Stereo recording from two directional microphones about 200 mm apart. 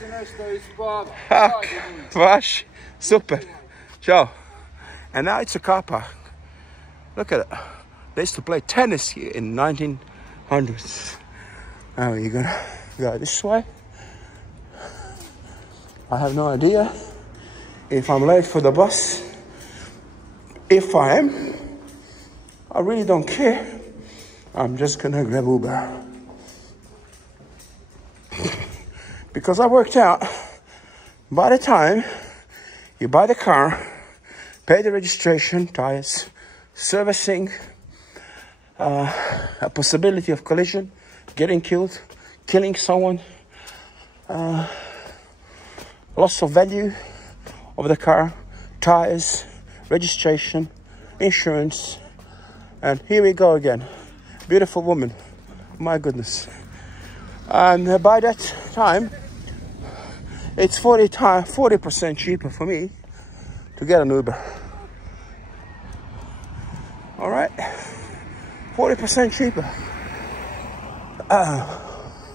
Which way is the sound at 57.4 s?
5° left (ahead or behind).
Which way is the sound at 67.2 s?
5° left (ahead or behind).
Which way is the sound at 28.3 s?
15° left (ahead or behind).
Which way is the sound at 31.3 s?
15° left (ahead or behind).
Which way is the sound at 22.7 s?
10° left (ahead or behind).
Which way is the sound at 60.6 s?
20° left (ahead or behind).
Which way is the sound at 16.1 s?
25° left (ahead or behind).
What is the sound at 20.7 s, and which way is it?
Speech, 10° left (ahead or behind).